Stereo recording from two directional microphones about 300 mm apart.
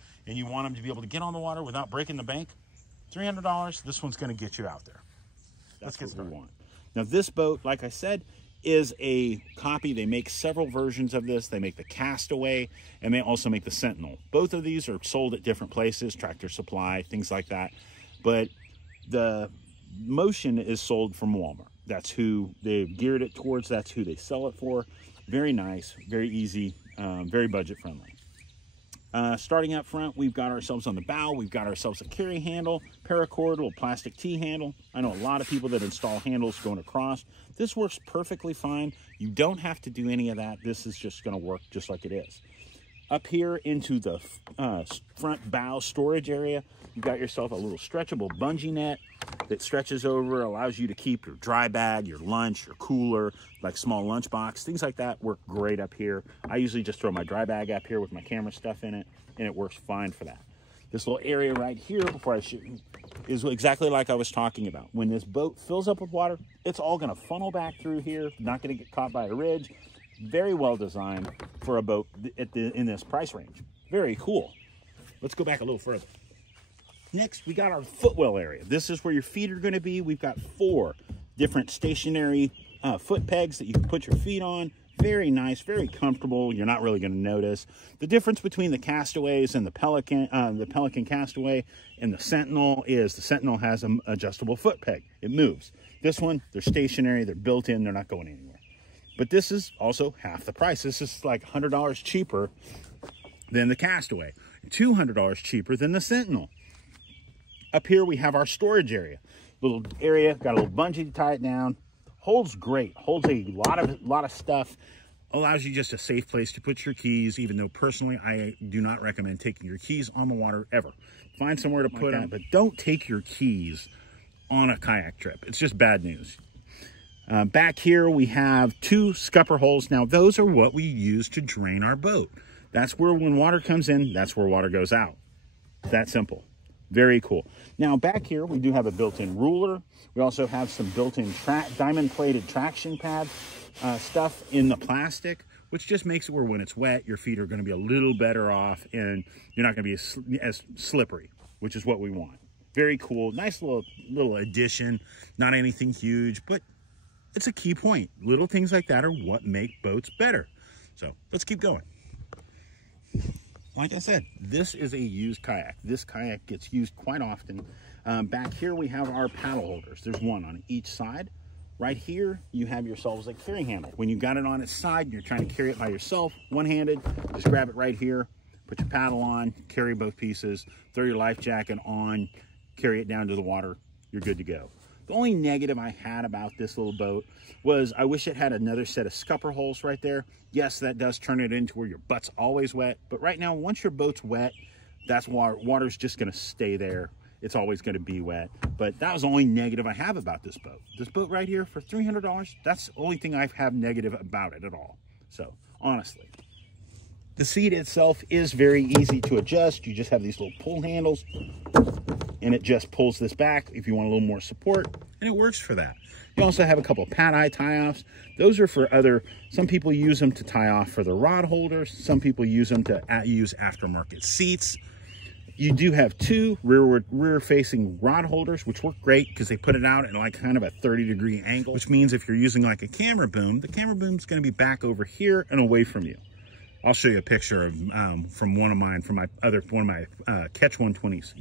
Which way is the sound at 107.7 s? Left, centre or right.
Right.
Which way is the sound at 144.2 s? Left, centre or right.
Centre.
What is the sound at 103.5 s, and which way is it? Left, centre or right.
Speech, right.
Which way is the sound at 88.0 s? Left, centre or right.
Right.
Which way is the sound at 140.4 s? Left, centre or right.
Centre.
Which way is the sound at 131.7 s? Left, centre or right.
Right.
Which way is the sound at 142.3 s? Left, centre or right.
Centre.